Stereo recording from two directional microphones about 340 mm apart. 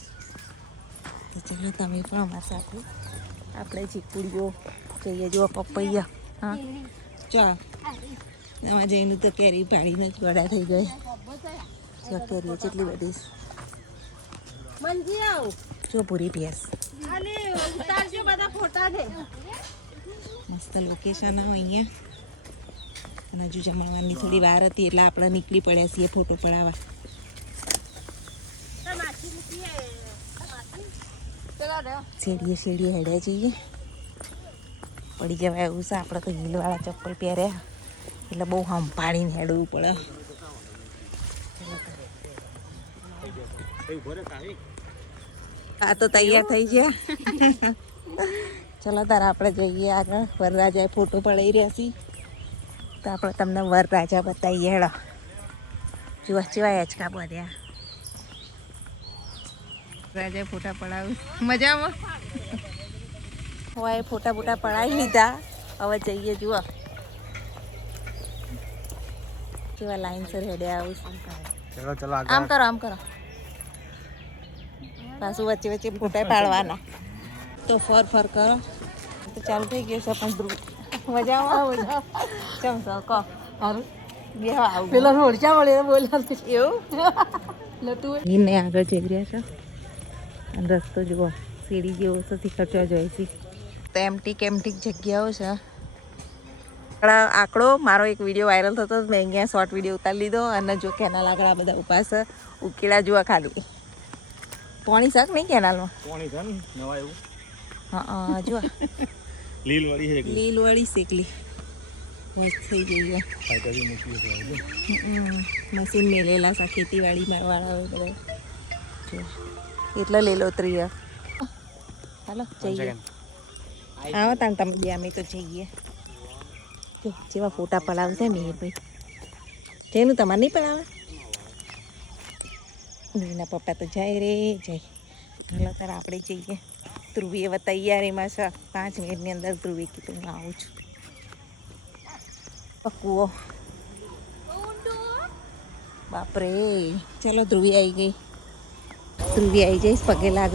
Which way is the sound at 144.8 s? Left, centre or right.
Right.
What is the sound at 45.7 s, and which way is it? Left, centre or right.
A woman's voice, centre.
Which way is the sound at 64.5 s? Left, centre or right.
Centre.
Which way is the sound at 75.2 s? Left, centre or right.
Centre.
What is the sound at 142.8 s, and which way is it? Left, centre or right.
Speech, centre.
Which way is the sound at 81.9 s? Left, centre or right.
Centre.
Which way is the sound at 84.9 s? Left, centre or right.
Centre.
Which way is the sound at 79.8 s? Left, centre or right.
Centre.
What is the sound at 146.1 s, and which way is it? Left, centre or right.
Speech, centre.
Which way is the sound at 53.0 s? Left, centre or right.
Centre.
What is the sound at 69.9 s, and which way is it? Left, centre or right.
Speech, centre.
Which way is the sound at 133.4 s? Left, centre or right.
Centre.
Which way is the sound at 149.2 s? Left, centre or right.
Centre.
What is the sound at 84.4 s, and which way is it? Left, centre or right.
Speech, centre.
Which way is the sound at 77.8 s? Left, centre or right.
Centre.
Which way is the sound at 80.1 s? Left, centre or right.
Centre.